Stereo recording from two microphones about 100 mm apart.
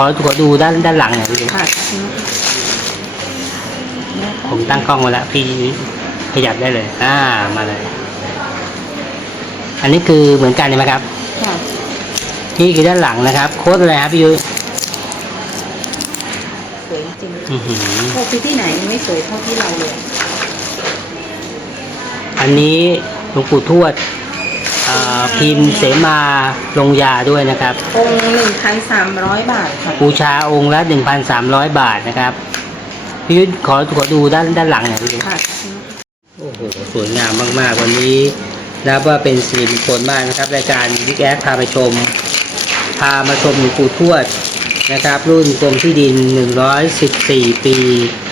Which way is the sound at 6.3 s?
15° left (ahead or behind).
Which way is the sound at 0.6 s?
10° left (ahead or behind).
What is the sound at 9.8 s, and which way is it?
A man's voice, 10° left (ahead or behind).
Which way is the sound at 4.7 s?
15° left (ahead or behind).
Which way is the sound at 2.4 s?
15° left (ahead or behind).